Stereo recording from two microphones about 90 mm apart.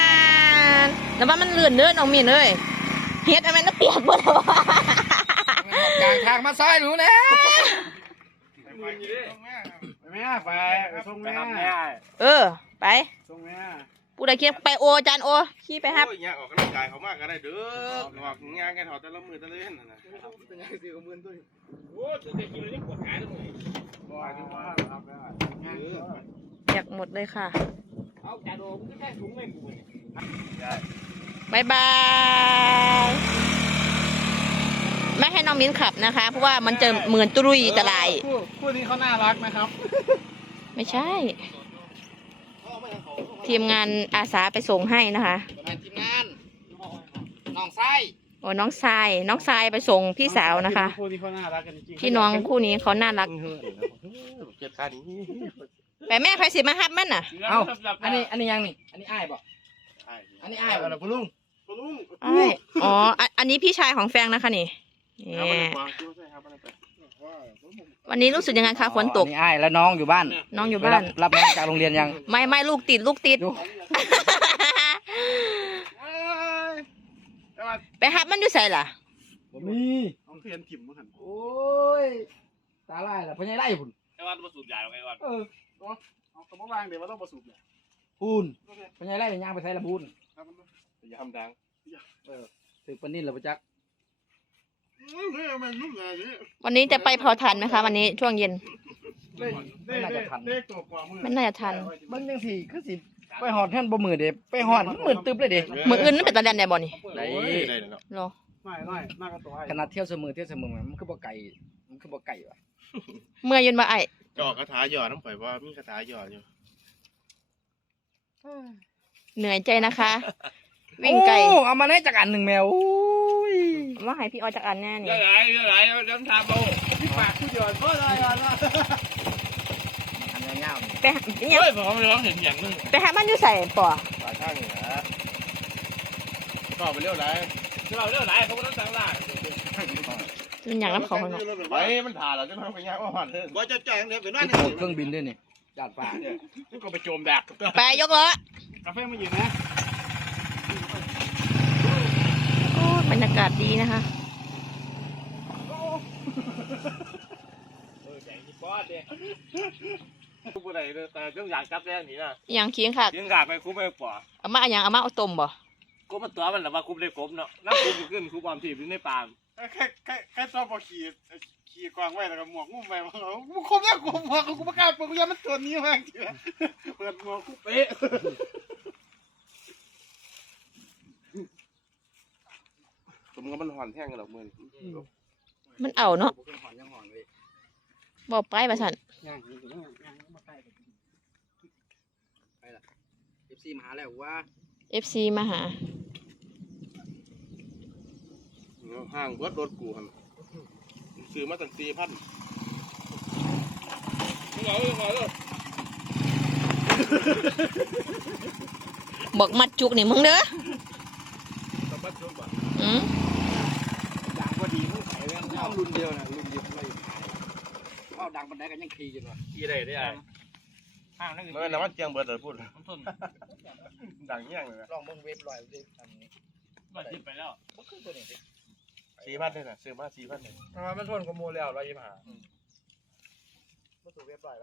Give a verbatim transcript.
แต่ว่ามันลื่นเนื้อน้องมีนเลยเฮ็ดอะไรน่าเปียกหมดแล้วกลางทางมาซ้ายหนูนะไปแม่ไปส่งแม่เออไปส่งแม่ผู้ใดเคียไปโอจานโอขี้ไปครับเนี่ยออกกำลังกายเขามากก็ได้เด้อหอกงานกันถอดแต่ละมือแต่ละเล่นนะเป็นไงสิกับมือตัวโอ้จะได้กินอะไรนี่ปวดขาทั้งหมดอยากหมดเลยค่ะเอาจานโอมึงแค่ถุงไม่กูบายบายไม่ให้น้องมิ้นขับนะคะเพราะว่ามันจะเหมือนตุรุยตะไลคู่คู่นี้เขาน่ารักนะครับไม่ใช่ทีมงานอาสาไปส่งให้นะคะทีมงานน้องทรายโอ้น้องทรายน้องทรายไปส่งพี่สาวนะคะพี่น้องคู่นี้เขาน่ารักแต่แม่ใครสิมาฮับมันน่ะเอาอันนี้อันนี้ยังนี่อันนี้อ้ายบอกอันนี้อ้ายบอกลุงลุงอ๋ออันนี้พี่ชายของแฟงนะคะนี่วันนี้รู้สึกยังไงคะฝนตกนี่อ้ายแล้วน้องอยู่บ้านน้องอยู่บ้านรับน้องจากโรงเรียนยังไม่ไม่ลูกติดลูกติดไปฮับมันอยู่ใส่ล่ะมีน้องเพียนถิ่มมาหันโอ้ยตาไล่ล่ะเพราะยังไล่คุณไอ้วันต้องมาสูบใหญ่หรอไอ้วันเออเอาสมมติวางเดี๋ยวว่าต้องมาสูบใหญ่ปูนเพราะยังไล่เป็นยางไปใส่ละปูนอย่าทำดังเออถือปนินหรือปะจักวันนี้จะไปพอทันไหมคะวันนี้ช่วงเย็นไม่น่าจะทันไม่น่าจะทันเบิ้งยังสี่คือสิไปหอดแท่นบ่มือเด็บไปหอดมือตึ๊บเลยเด็มืออื่นนั่นเป็นตะแดนแดนบอลนี่ได้ได้เนาะรอไม่ไม่น่ากระตัวขนาดเที่ยวเสมอเที่ยวเสมอมันคือบ่ไก่มันคือบ่ไก่วะเมื่อยืนมาไอ้จอกคาถาหยอดน้ำปล่อยว่ามีคาถาหยอดอยู่เหนื่อยใจนะคะวิ่งไก่เอามาได้จากอันหนึ่งแมวมาให้พี่ออจากอันแน่นี่เยอะไหลเยอะไหลเดี๋ยวทำเอาพี่ปากพี่หยอดก็ได้อันเงาไปเฮ้ยผมไม่ร้องเห็นอย่างนึงไปหามันอยู่ใส่ปอปลายข้างเหนือก็ไปเลี้ยวไหลเราเลี้ยวไหลเขาก็ต้องสั่งล่ามันอย่างน้ำเขาเนาะไปมันถ่าเราจะทำไปยากว่าหันเลยว่าจะแจ้งเนี่ยเป็นว่าเครื่องบินด้วยนี่จัดป่าเนี่ยก็ไปโจมดักไปยกล้อกาแฟมาอยู่นะบรรยากาศดีนะคะแต่เครื่องยางกับแรงนี่นะยางเคียงขาดเคียงขาดไปคุ้มไปกว่าเอามาอย่างเอามาเอาต้มบ่ก็มันตัวมันหรือว่าคุ้มได้คุ้มเนาะน้ำคุ้มขึ้นคุ้มความถี่ขึ้นในปามแค่แค่แค่ตัวพอขี่ขี่กวางไว้แล้วก็หมวกงุ้มไปมันคุ้มแล้วคุ้มหมวกกูประกาศกูยังมันตัวนี้มากเถอะเปิดหมวกกูเป๊ะผมก็มันหอนแท่งกันหรอกมือมันเอาเนาะบอกไปมาสั่นเอฟซีมาหาแล้วว่าเอฟซีมาหาห่างเบิดรถกูหันซื้อมาตั้งสี่พันเหงาเหงาเลยบอกมัดจุกนี่มึงเด้ออืมดังพอดีมึงใส่แว่นเอารุ่นเดียวนะรุ่นเดียวไม่ขายเอาดังปันไดกันยังขี่อยู่วะขี่ได้ได้ห้างนั่นคือเมื่อน้ำมันเจียงเบิร์ดเลยพูดดังเงี้ยเลยลองมึงเว็บลอยดิทำนี้มันขึ้นไปแล้วมันขึ้นตัวนี้สิสี่พันเลยนะซื้อมาสี่พันเลยทำไมมันทนขโมยแล้วร้อยยี่สิบห้ามันถูกเว็บลอย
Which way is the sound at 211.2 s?
Centre (ahead or behind).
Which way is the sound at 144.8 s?
15° right (ahead or behind).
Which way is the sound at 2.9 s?
30° right (ahead or behind).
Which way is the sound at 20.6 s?
65° right (ahead or behind).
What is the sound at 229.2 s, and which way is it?
Speech, 45° right (ahead or behind).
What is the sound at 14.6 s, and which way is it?
Speech, centre (ahead or behind).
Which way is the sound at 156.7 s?
35° left (ahead or behind).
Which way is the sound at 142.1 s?
35° right (ahead or behind).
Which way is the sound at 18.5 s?
90° right.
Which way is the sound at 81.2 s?
80° left.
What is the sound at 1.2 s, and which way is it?
Speech, 55° right (ahead or behind).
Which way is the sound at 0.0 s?
35° right (ahead or behind).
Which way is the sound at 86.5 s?
35° left (ahead or behind).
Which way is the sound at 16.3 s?
20° left (ahead or behind).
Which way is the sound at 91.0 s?
90° left.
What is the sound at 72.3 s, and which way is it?
Speech, 5° right (ahead or behind).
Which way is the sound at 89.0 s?
85° left.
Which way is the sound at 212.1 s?
Centre (ahead or behind).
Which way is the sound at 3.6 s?
60° right (ahead or behind).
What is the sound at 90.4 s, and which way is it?
A man's voice, 25° right (ahead or behind).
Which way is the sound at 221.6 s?
40° right (ahead or behind).